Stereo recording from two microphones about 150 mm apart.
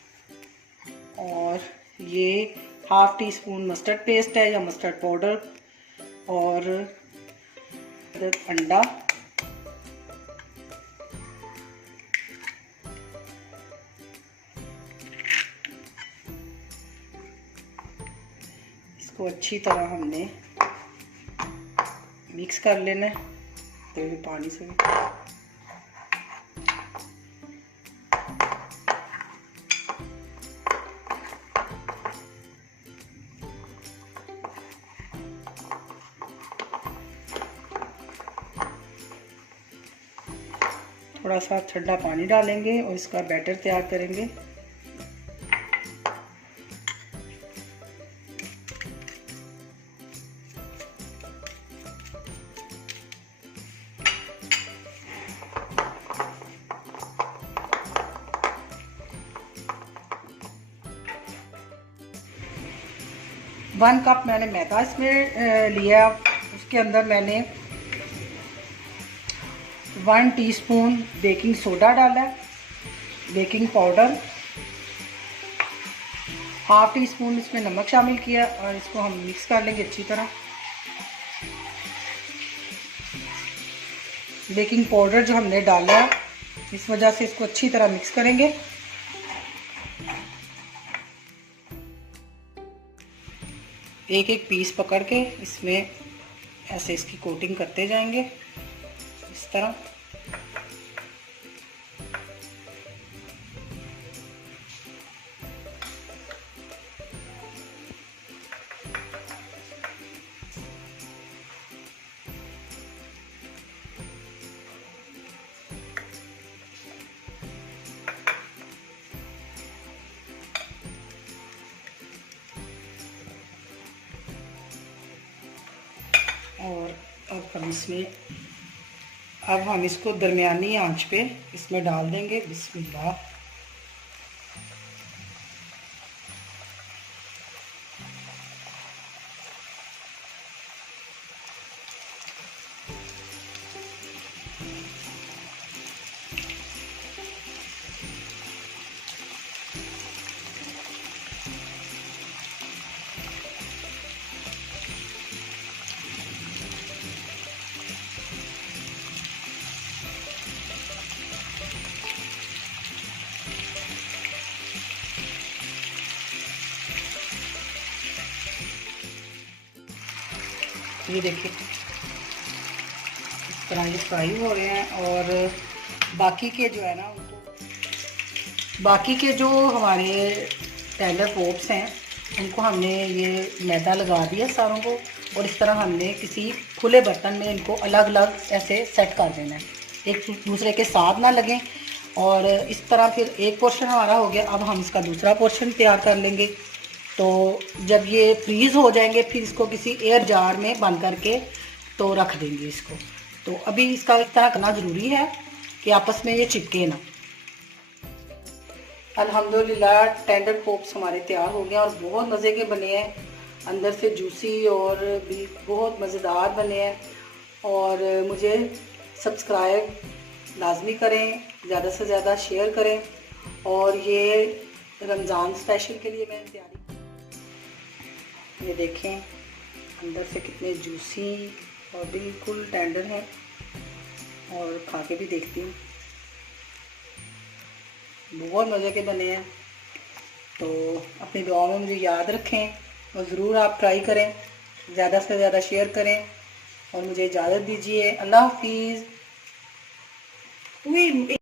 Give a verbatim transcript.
और ये half tea spoon mustard paste है या मस्टर्ड पाउडर, और अंडा, इसको अच्छी तरह हमने मिक्स कर लेना है तो ये पानी से। थोड़ा सा ठंडा पानी डालेंगे और इसका बैटर तैयार करेंगे। वन कप मैंने मैदा इसमें लिया, उसके अंदर मैंने वन टीस्पून बेकिंग सोडा डाला, baking powder, half tea spoon इसमें नमक शामिल किया और इसको हम मिक्स कर लेंगे अच्छी तरह। बेकिंग पाउडर जो हमने डाला है इस वजह से इसको अच्छी तरह मिक्स करेंगे। एक एक पीस पकड़ के इसमें ऐसे इसकी कोटिंग करते जाएंगे इस तरह। और अब हम इसमें अब हम इसको दरमियानी आंच पे इसमें डाल देंगे। बिस्मिल्लाह। ये देखिए इस तरह ये फ्राई हो रहे हैं। और बाकी के जो है ना उनको बाकी के जो हमारे टेलर पोप्स हैं उनको हमने ये मैदा लगा दिया सारों को, और इस तरह हमने किसी खुले बर्तन में इनको अलग अलग ऐसे सेट कर देना है, एक दूसरे के साथ ना लगें। और इस तरह फिर एक पोर्शन हमारा हो गया। अब हम इसका दूसरा पोर्शन तैयार कर लेंगे। तो जब ये फ्रीज़ हो जाएंगे फिर इसको किसी एयर जार में बंद करके तो रख देंगे इसको। तो अभी इसका इस तरह करना ज़रूरी है कि आपस में ये चिपके ना। अल्हम्दुलिल्लाह टेंडर पोप्स हमारे तैयार हो गए और बहुत मज़े के बने हैं, अंदर से जूसी और भी बहुत मज़ेदार बने हैं। और मुझे सब्सक्राइब लाजमी करें, ज़्यादा से ज़्यादा शेयर करें। और ये रमज़ान स्पेशल के लिए मैंने तैयारी, ये देखें अंदर से कितने जूसी और बिल्कुल टेंडर हैं। और खा के भी देखती हूँ, बहुत मज़े के बने हैं। तो अपनी दुआ में मुझे याद रखें और ज़रूर आप ट्राई करें, ज़्यादा से ज़्यादा शेयर करें। और मुझे इजाज़त दीजिए। अल्लाह हाफिज़।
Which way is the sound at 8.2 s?
50° right (ahead or behind).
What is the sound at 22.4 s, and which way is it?
Speech, 60° right (ahead or behind).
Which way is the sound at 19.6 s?
Centre (ahead or behind).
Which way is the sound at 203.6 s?
50° right (ahead or behind).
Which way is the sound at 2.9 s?
55° right (ahead or behind).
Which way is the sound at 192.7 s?
55° right (ahead or behind).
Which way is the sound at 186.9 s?
55° right (ahead or behind).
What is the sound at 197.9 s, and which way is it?
Speech, 50° right (ahead or behind).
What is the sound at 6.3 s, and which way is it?
Speech, 55° right (ahead or behind).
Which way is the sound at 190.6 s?
55° right (ahead or behind).